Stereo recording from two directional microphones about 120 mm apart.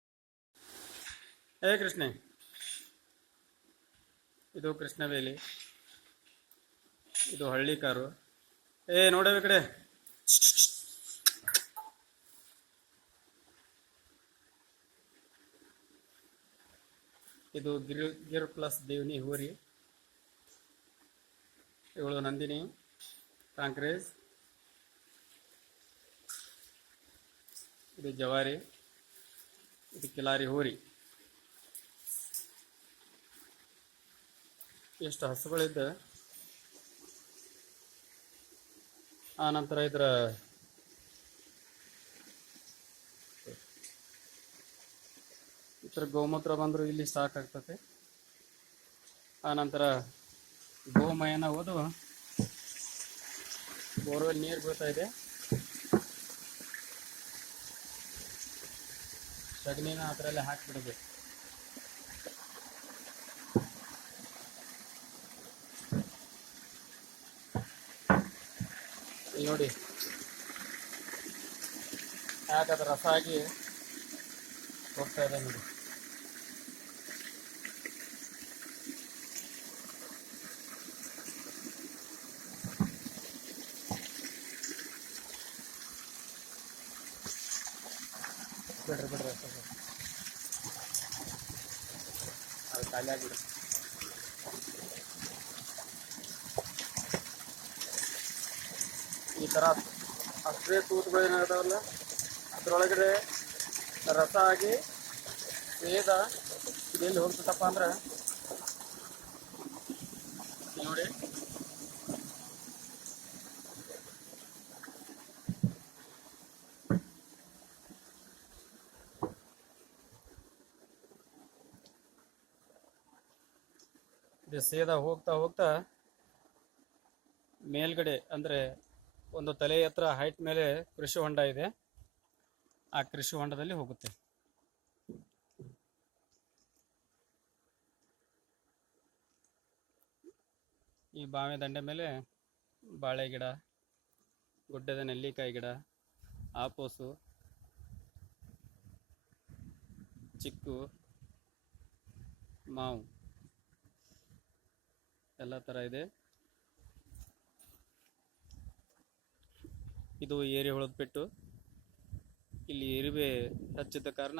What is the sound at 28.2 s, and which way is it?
Speech, 5° left (ahead or behind).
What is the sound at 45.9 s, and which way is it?
Speech, 5° left (ahead or behind).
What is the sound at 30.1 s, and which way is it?
Speech, 5° left (ahead or behind).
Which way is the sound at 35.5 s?
15° left (ahead or behind).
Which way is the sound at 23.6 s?
Centre (ahead or behind).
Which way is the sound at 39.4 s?
20° left (ahead or behind).